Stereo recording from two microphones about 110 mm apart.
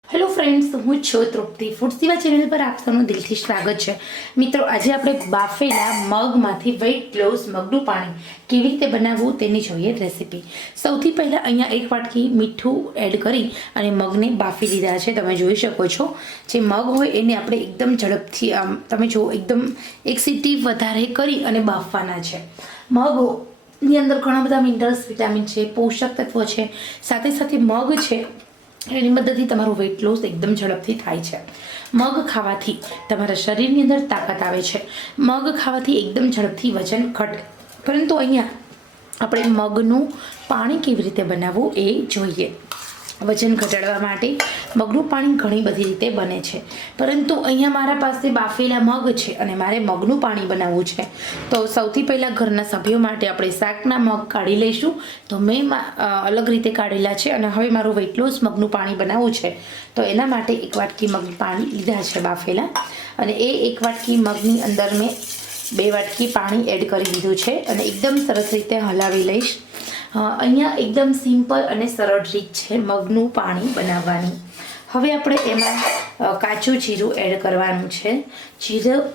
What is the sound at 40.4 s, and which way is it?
A woman's voice, 50° right (ahead or behind).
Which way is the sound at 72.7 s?
45° left (ahead or behind).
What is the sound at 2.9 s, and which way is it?
A woman's voice, 45° left (ahead or behind).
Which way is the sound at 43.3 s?
40° right (ahead or behind).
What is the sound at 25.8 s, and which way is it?
Speech, 55° right (ahead or behind).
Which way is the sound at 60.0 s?
35° right (ahead or behind).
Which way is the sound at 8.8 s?
50° right (ahead or behind).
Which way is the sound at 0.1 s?
30° right (ahead or behind).